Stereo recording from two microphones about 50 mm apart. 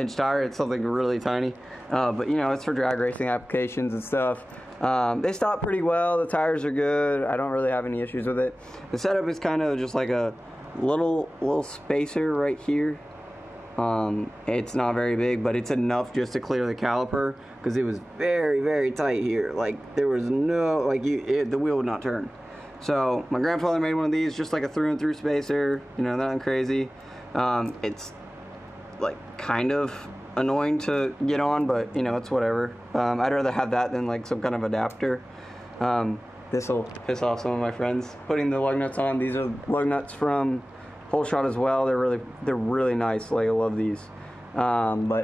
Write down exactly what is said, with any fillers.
inch tire. It's something really tiny, uh, but you know, it's for drag racing applications and stuff. Um, they stop pretty well. The tires are good. I don't really have any issues with it. The setup is kind of just like a little little spacer right here. Um, it's not very big, but it's enough just to clear the caliper, because it was very very tight here. Like there was no, like you it, the wheel would not turn. So my grandfather made one of these, just like a through and through spacer, you know, nothing crazy. Um, it's like kind of annoying to get on, but you know, it's whatever. um, I'd rather have that than like some kind of adapter. Um, this will piss off some of my friends putting the lug nuts on. These are lug nuts from Whole Shot as well. They're really they're really nice. Like I love these, um, but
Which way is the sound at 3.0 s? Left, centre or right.
Left.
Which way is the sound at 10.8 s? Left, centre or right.
Left.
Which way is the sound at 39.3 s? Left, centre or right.
Left.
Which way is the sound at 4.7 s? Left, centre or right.
Centre.